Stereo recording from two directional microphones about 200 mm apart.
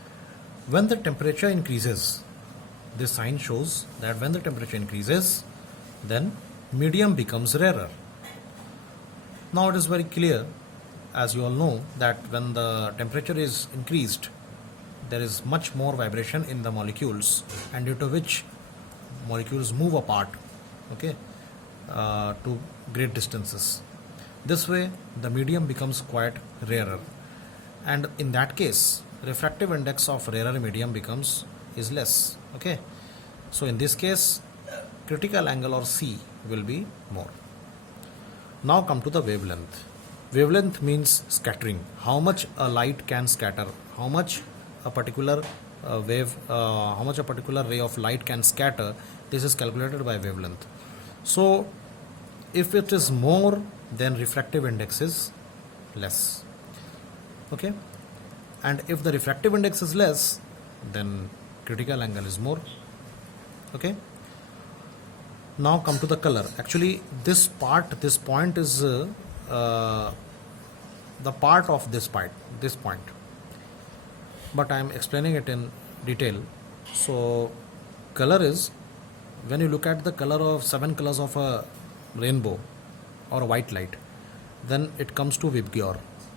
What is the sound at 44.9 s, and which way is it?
Speech, 55° left (ahead or behind).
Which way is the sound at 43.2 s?
55° left (ahead or behind).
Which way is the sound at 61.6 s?
55° left (ahead or behind).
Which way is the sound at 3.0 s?
55° left (ahead or behind).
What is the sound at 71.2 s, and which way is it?
A man's voice, 55° left (ahead or behind).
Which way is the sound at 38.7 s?
55° left (ahead or behind).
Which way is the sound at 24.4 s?
55° left (ahead or behind).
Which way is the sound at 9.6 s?
55° left (ahead or behind).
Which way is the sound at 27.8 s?
55° left (ahead or behind).